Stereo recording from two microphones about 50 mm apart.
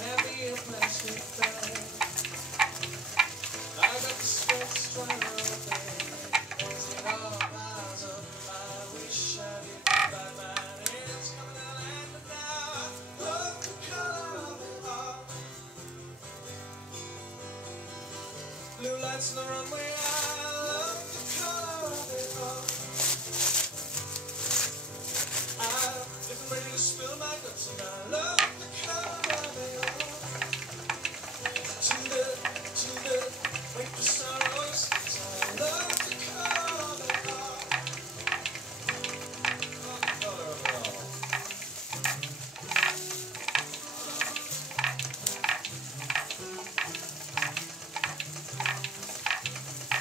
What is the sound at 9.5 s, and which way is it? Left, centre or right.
Music, centre.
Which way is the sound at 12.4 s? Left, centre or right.
Right.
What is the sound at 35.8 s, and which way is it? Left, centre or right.
Music, centre.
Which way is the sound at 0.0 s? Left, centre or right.
Centre.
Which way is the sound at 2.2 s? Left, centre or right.
Centre.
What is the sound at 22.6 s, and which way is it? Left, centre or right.
Music, centre.